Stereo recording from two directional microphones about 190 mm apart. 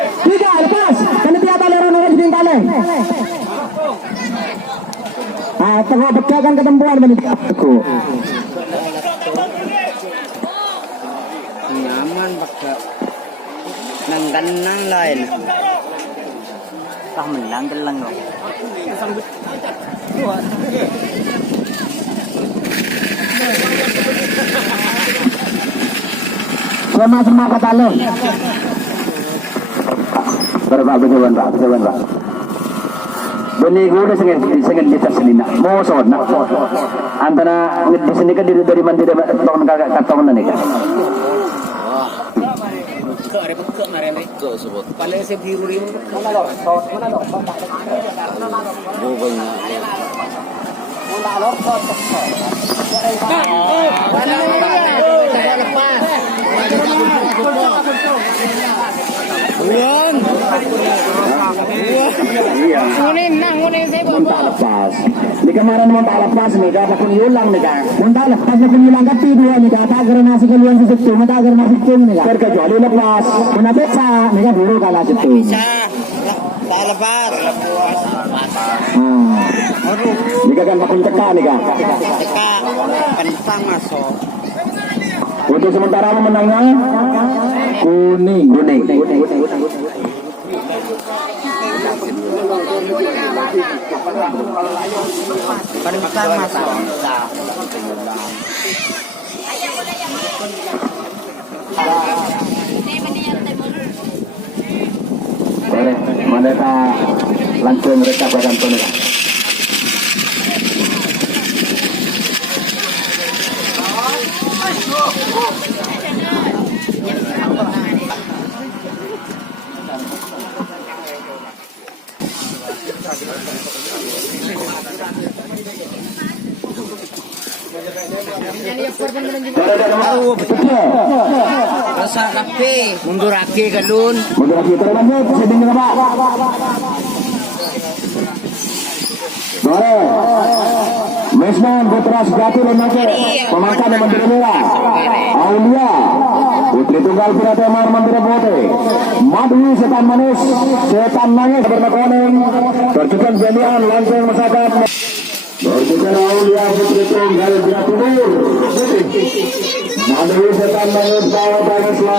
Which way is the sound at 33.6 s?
Centre (ahead or behind).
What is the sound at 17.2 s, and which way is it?
A man's voice, 15° right (ahead or behind).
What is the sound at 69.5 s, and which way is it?
A man's voice, 45° right (ahead or behind).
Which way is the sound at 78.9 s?
45° right (ahead or behind).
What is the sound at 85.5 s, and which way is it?
A man's voice, 35° right (ahead or behind).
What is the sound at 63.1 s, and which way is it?
Speech, 40° left (ahead or behind).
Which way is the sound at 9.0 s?
45° left (ahead or behind).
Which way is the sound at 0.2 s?
40° right (ahead or behind).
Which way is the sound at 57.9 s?
60° right (ahead or behind).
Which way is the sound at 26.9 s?
Centre (ahead or behind).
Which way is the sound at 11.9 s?
50° left (ahead or behind).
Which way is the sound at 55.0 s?
45° right (ahead or behind).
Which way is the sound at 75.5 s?
45° left (ahead or behind).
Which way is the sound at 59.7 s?
45° left (ahead or behind).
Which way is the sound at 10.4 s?
55° right (ahead or behind).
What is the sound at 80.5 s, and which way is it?
A man's voice, 40° right (ahead or behind).